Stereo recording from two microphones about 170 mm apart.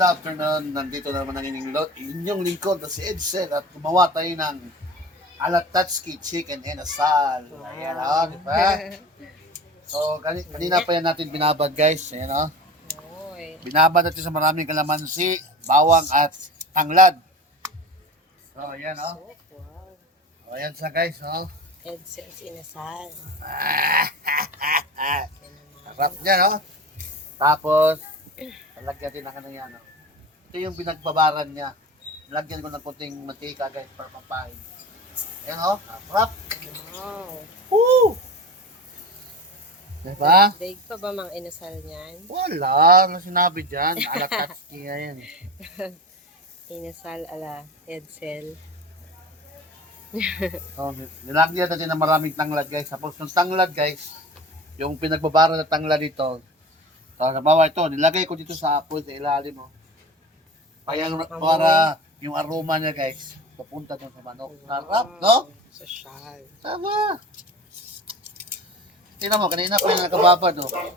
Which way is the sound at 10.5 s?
25° right (ahead or behind).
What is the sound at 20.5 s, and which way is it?
A man's voice, 60° right (ahead or behind).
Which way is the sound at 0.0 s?
20° right (ahead or behind).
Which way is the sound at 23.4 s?
60° right (ahead or behind).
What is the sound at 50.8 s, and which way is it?
A man's voice, 20° right (ahead or behind).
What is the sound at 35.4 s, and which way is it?
A man's voice, 20° right (ahead or behind).